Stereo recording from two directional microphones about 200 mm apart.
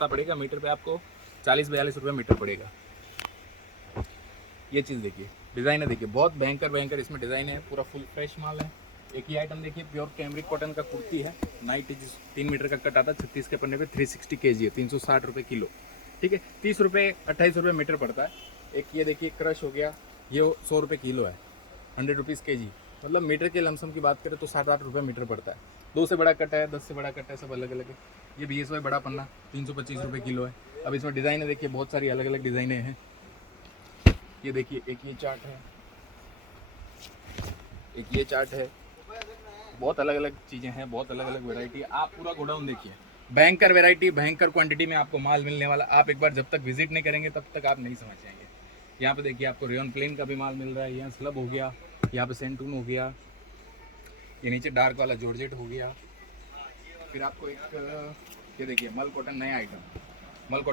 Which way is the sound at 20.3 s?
40° left (ahead or behind).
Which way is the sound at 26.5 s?
15° left (ahead or behind).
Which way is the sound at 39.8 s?
5° right (ahead or behind).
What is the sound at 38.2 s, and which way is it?
Speech, 20° right (ahead or behind).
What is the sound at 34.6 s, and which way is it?
Speech, 15° right (ahead or behind).